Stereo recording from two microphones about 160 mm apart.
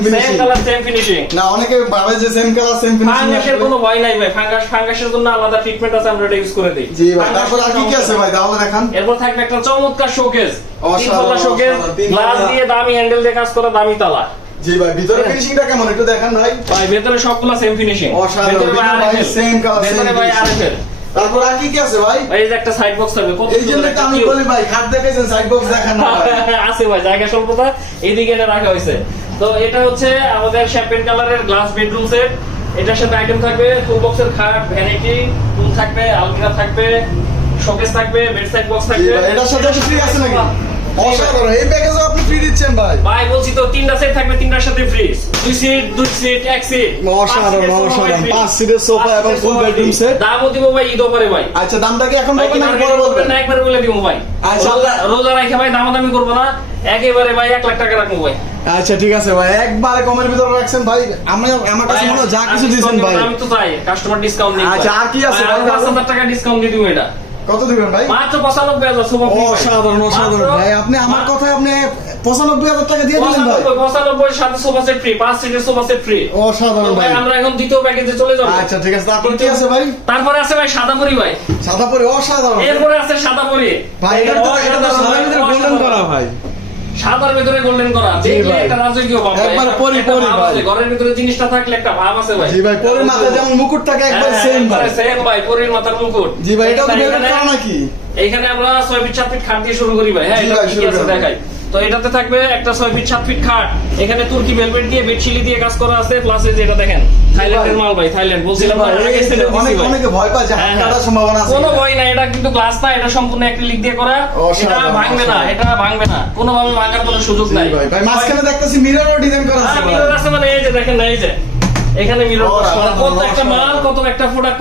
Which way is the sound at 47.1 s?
70° right (ahead or behind).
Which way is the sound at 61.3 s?
45° right (ahead or behind).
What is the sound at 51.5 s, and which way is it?
Speech, 30° right (ahead or behind).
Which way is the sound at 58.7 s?
45° right (ahead or behind).